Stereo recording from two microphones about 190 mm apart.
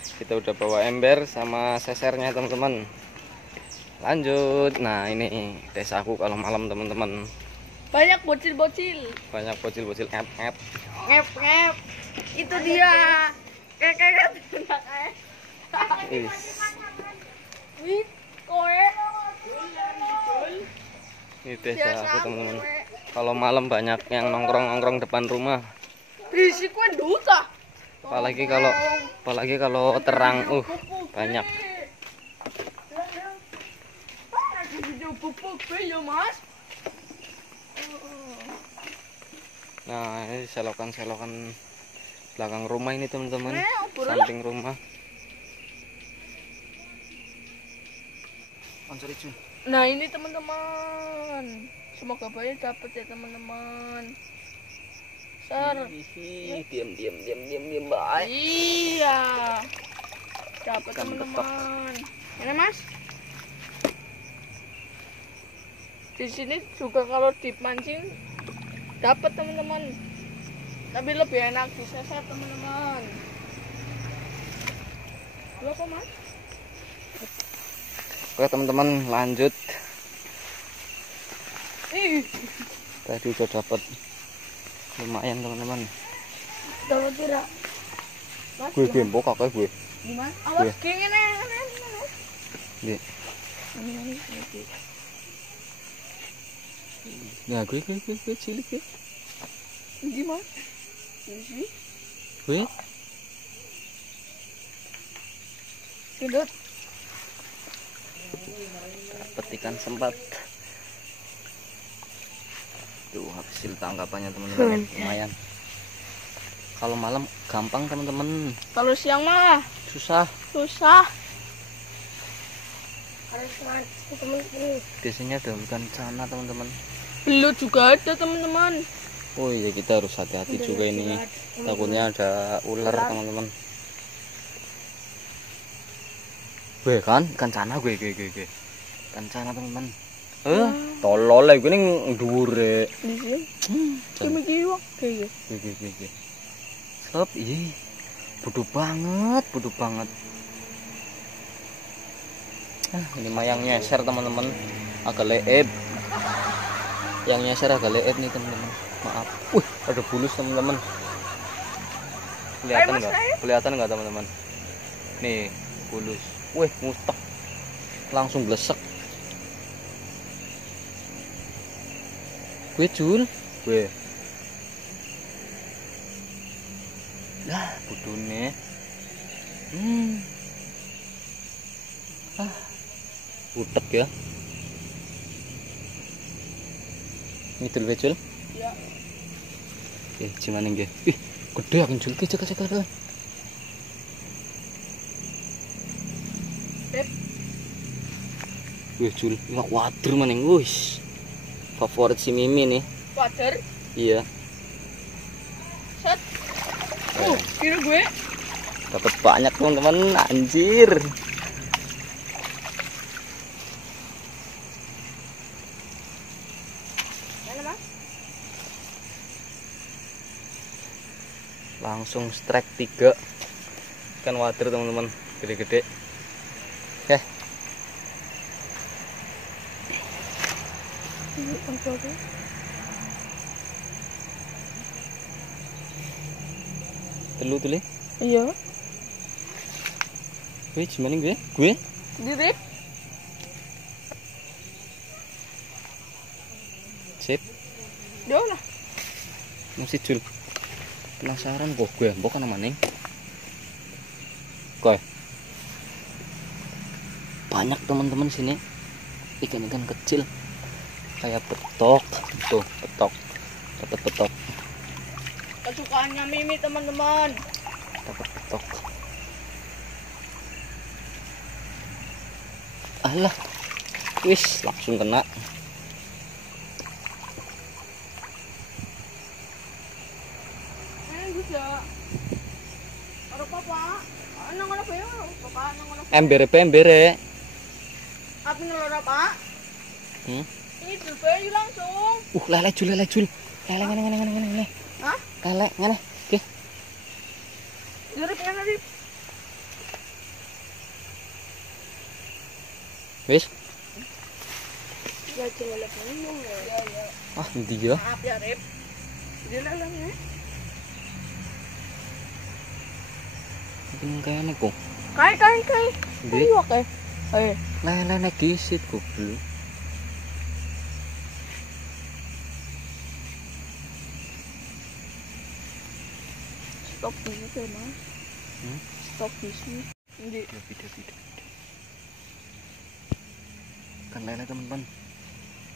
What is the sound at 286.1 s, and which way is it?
Speech, 35° right (ahead or behind).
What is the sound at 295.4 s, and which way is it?
Speech, 25° right (ahead or behind).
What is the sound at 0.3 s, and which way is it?
Speech, 5° right (ahead or behind).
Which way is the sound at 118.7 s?
20° left (ahead or behind).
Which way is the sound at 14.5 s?
20° left (ahead or behind).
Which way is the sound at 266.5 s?
35° left (ahead or behind).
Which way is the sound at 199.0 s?
35° right (ahead or behind).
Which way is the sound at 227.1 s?
20° right (ahead or behind).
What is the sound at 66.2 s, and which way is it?
Speech, 25° right (ahead or behind).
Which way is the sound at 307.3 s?
20° right (ahead or behind).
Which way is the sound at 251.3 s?
50° right (ahead or behind).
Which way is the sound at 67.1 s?
30° right (ahead or behind).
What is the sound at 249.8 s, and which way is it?
Speech, 45° right (ahead or behind).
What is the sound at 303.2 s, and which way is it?
Speech, 30° right (ahead or behind).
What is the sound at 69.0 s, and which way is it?
Speech, 50° right (ahead or behind).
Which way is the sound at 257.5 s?
30° right (ahead or behind).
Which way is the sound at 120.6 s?
30° left (ahead or behind).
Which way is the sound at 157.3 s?
25° right (ahead or behind).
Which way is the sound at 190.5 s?
35° right (ahead or behind).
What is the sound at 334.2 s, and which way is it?
Speech, 15° right (ahead or behind).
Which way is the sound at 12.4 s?
45° left (ahead or behind).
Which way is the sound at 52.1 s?
20° left (ahead or behind).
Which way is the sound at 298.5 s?
10° right (ahead or behind).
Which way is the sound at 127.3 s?
30° left (ahead or behind).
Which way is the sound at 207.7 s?
35° left (ahead or behind).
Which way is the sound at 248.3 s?
40° left (ahead or behind).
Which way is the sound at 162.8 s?
15° left (ahead or behind).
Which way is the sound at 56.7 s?
10° right (ahead or behind).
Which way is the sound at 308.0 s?
40° left (ahead or behind).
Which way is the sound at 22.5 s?
20° right (ahead or behind).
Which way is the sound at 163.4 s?
10° right (ahead or behind).